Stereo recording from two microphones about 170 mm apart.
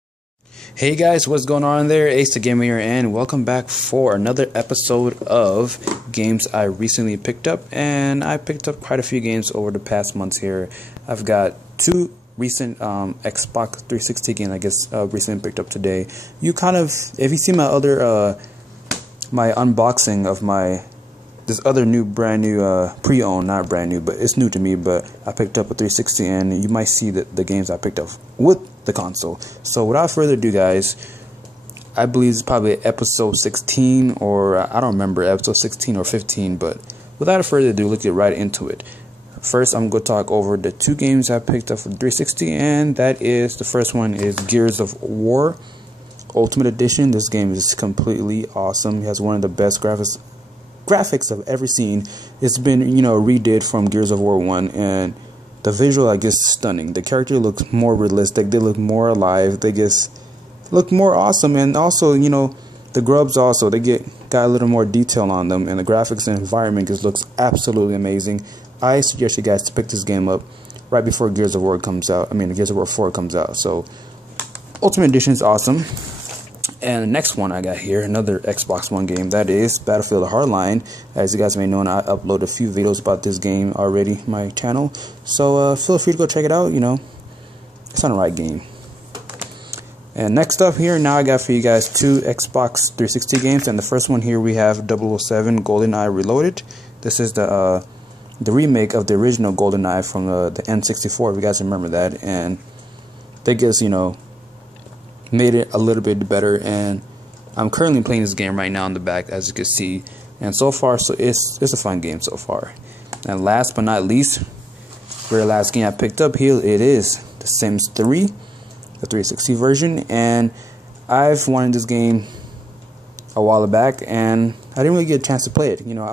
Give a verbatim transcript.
Hey guys, what's going on there? Ace the Gamer here, and welcome back for another episode of games I recently picked up. And I picked up quite a few games over the past months here. I've got two recent um, Xbox three sixty games I guess uh, recently picked up today. You kind of, if you see my other, uh, my unboxing of my this other new brand new uh, pre-owned, not brand new, but it's new to me, but I picked up a three sixty, and you might see that the games I picked up with the console. So without further ado guys, I believe it's probably episode sixteen, or I don't remember, episode sixteen or fifteen, but without further ado, let's get right into it. First, I'm going to talk over the two games I picked up for the three sixty, and that is, the first one is Gears of War Ultimate Edition. This game is completely awesome. It has one of the best graphics graphics I've ever seen. It's been, you know, redid from Gears of War one, and the visual, I guess, is stunning. The character looks more realistic. They look more alive. They just look more awesome. And also, you know, the grubs also, they get got a little more detail on them, and the graphics and environment just looks absolutely amazing. I suggest you guys to pick this game up right before Gears of War comes out. I mean, Gears of War four comes out. So, Ultimate Edition is awesome. And the next one I got here, another Xbox One game, that is Battlefield Hardline. As you guys may know, I upload a few videos about this game already on my channel. So uh, feel free to go check it out, you know. It's not a right game. And next up here, now I got for you guys two Xbox three sixty games. And the first one here we have double oh seven GoldenEye Reloaded. This is the uh, the remake of the original GoldenEye from uh, the N sixty-four, if you guys remember that. And they just, you know, made it a little bit better, and I'm currently playing this game right now in the back, as you can see, and so far so it's it's a fun game so far. And last but not least, for the last game I picked up here, it is The Sims three, the three sixty version. And I've wanted this game a while back, and I didn't really get a chance to play it, you know.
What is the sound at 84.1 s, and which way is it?
Speech, 25° right (ahead or behind).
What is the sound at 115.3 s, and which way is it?
Speech, 10° right (ahead or behind).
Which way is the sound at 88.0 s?
25° right (ahead or behind).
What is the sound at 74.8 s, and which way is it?
Speech, 15° right (ahead or behind).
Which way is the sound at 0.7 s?
Centre (ahead or behind).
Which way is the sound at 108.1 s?
10° right (ahead or behind).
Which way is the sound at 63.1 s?
20° right (ahead or behind).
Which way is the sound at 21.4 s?
5° right (ahead or behind).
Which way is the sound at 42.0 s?
15° right (ahead or behind).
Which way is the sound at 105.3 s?
20° right (ahead or behind).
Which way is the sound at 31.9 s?
10° right (ahead or behind).